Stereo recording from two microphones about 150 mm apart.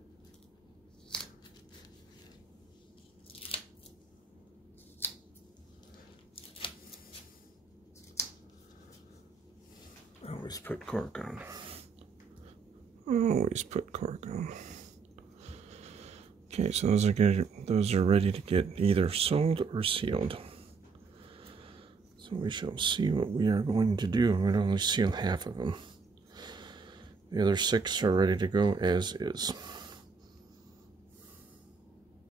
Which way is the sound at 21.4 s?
35° right (ahead or behind).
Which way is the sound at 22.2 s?
30° right (ahead or behind).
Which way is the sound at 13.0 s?
50° right (ahead or behind).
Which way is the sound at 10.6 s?
10° left (ahead or behind).